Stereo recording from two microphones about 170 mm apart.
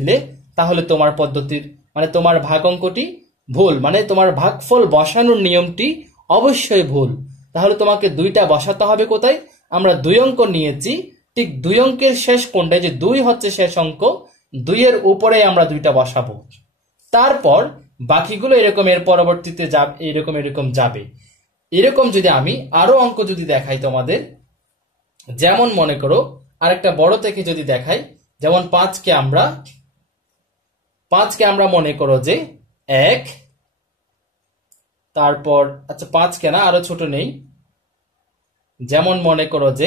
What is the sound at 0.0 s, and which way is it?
Speech, 45° right (ahead or behind).